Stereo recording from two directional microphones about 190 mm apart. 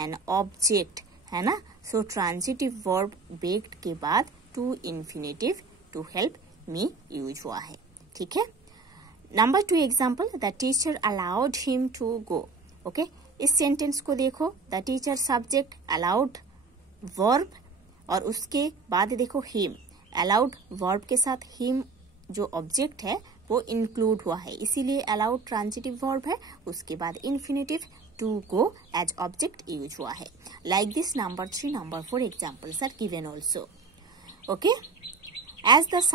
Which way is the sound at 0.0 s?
20° right (ahead or behind).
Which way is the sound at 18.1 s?
20° right (ahead or behind).